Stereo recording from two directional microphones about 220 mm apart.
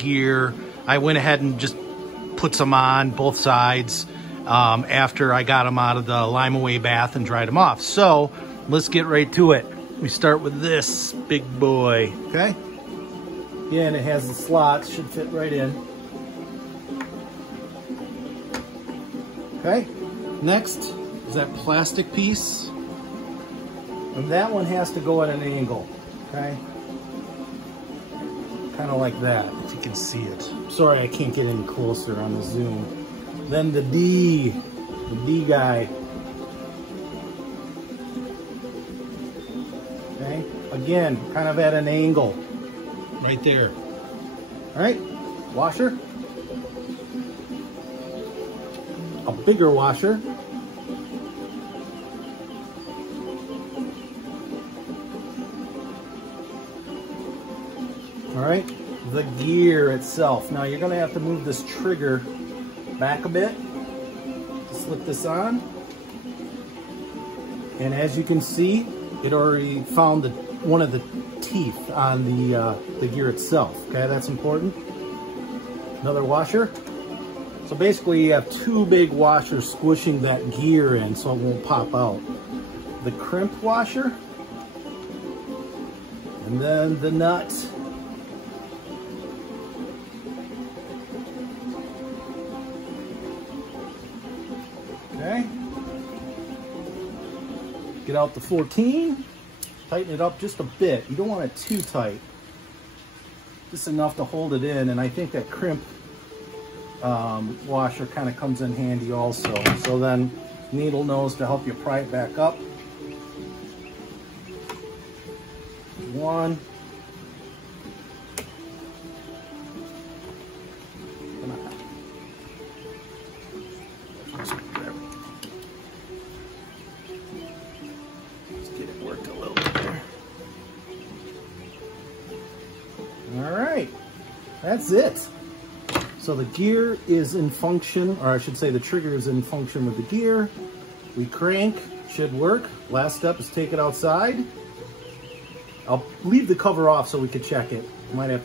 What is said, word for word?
gear. I went ahead and just put some on both sides um, after I got them out of the Lime Away bath and dried them off. So let's get right to it. We start with this big boy, okay? Again, it has the slots, should fit right in. Okay, next is that plastic piece. And that one has to go at an angle, okay? Kind of like that, if you can see it. Sorry, I can't get any closer on the zoom. Then the D, the D guy. Okay, again, kind of at an angle, right there. All right, washer. A bigger washer. All right, the gear itself. Now you're gonna have to move this trigger back a bit to slip this on. And as you can see, it already found the, one of the teeth on the, uh, the gear itself. Okay, that's important. Another washer. So basically you have two big washers squishing that gear in so it won't pop out. The crimp washer. And then the nut. Okay. Get out the fourteen. Tighten it up just a bit. You don't want it too tight. Just enough to hold it in. And I think that crimp um, washer kind of comes in handy also. So then needle nose to help you pry it back up. One. Come on. Let's get it worked a little bit there. All right, that's it. So the gear is in function, or I should say the trigger is in function with the gear. We crank, should work. Last step is take it outside. I'll leave the cover off so we can check it. Might have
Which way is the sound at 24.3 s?
15° right (ahead or behind).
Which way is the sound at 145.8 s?
20° right (ahead or behind).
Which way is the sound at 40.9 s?
15° right (ahead or behind).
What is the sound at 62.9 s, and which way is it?
Speech, 15° right (ahead or behind).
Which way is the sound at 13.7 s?
15° right (ahead or behind).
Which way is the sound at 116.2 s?
10° right (ahead or behind).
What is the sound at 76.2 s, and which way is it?
Speech, 15° right (ahead or behind).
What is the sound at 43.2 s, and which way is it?
Speech, 30° right (ahead or behind).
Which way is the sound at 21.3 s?
25° right (ahead or behind).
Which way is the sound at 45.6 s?
15° right (ahead or behind).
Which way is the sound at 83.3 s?
15° right (ahead or behind).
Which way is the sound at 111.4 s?
10° right (ahead or behind).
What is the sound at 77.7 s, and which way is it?
Speech, 15° right (ahead or behind).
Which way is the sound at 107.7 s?
10° right (ahead or behind).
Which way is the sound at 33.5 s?
15° right (ahead or behind).